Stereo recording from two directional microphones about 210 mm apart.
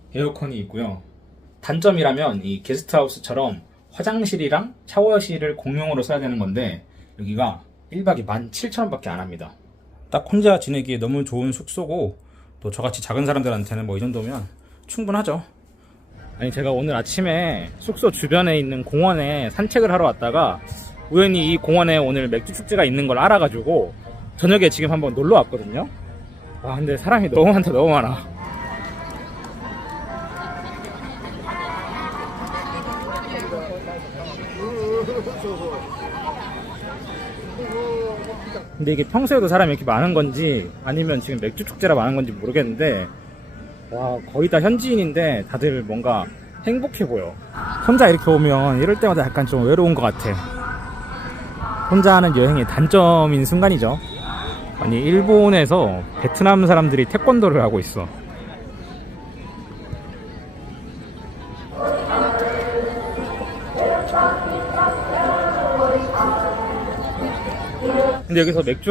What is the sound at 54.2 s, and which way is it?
Music, 10° left (ahead or behind).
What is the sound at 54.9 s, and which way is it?
Speech, 5° right (ahead or behind).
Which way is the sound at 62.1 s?
20° right (ahead or behind).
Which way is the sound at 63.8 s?
25° right (ahead or behind).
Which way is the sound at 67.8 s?
25° right (ahead or behind).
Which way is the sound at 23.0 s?
10° right (ahead or behind).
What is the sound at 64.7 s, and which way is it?
Clip-clop, 25° right (ahead or behind).